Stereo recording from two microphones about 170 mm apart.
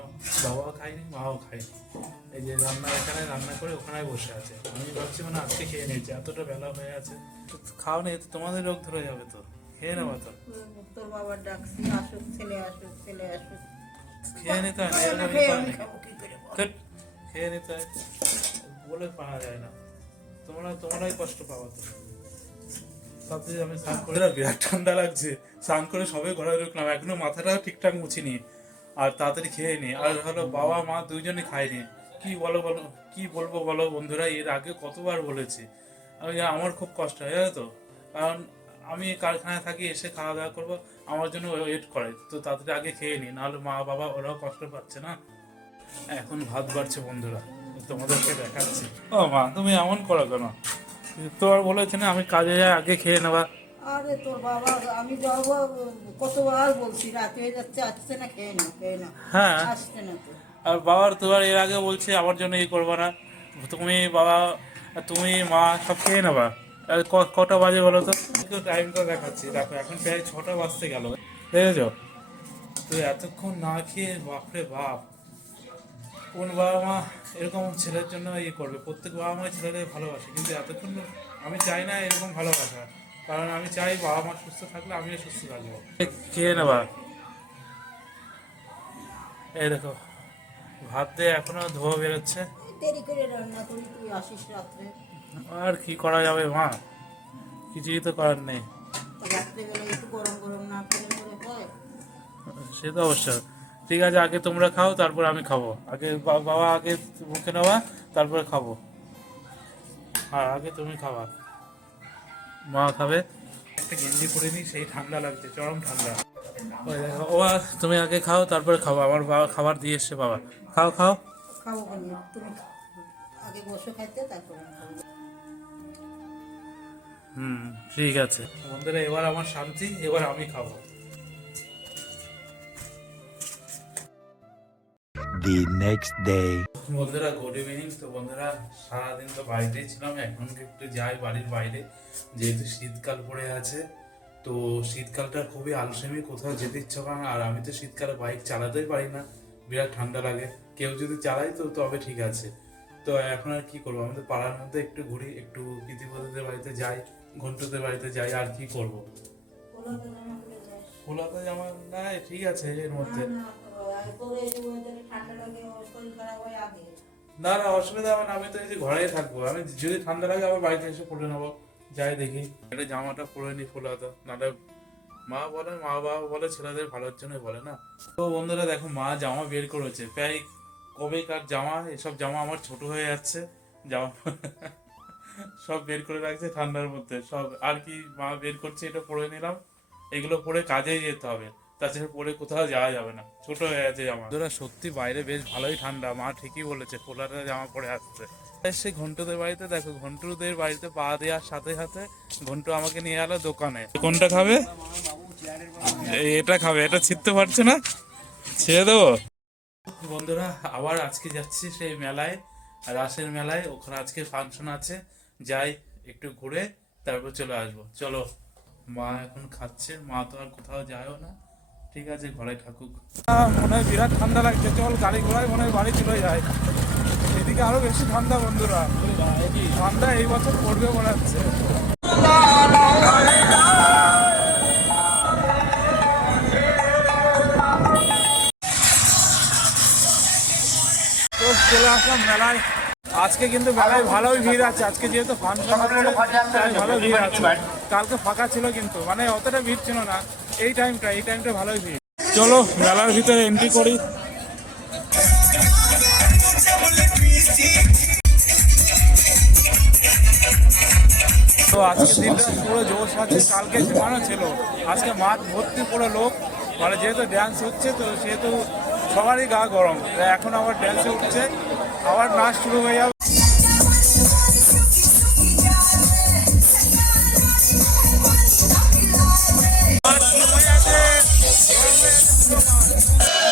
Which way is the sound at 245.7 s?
10° right (ahead or behind).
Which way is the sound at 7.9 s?
15° left (ahead or behind).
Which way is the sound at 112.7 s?
10° left (ahead or behind).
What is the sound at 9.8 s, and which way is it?
Speech, 15° left (ahead or behind).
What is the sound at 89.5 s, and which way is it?
Speech, 5° left (ahead or behind).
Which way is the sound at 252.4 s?
5° right (ahead or behind).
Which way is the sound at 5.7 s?
Centre (ahead or behind).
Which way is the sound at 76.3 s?
5° right (ahead or behind).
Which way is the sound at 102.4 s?
10° left (ahead or behind).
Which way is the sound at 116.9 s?
5° left (ahead or behind).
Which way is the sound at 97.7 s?
10° left (ahead or behind).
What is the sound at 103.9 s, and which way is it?
A man's voice, 10° left (ahead or behind).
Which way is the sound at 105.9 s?
20° left (ahead or behind).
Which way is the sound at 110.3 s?
5° left (ahead or behind).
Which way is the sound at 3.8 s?
Centre (ahead or behind).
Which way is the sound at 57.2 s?
25° left (ahead or behind).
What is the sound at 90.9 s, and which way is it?
Speech, centre (ahead or behind).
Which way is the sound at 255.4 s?
Centre (ahead or behind).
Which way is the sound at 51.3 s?
15° left (ahead or behind).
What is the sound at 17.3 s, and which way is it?
Speech, centre (ahead or behind).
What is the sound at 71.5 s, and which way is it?
A man's voice, 10° left (ahead or behind).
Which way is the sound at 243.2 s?
5° left (ahead or behind).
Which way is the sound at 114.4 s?
10° left (ahead or behind).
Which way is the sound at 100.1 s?
25° left (ahead or behind).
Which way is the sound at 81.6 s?
Centre (ahead or behind).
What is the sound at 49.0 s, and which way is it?
Speech, 10° right (ahead or behind).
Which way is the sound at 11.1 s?
10° left (ahead or behind).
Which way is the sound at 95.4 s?
10° left (ahead or behind).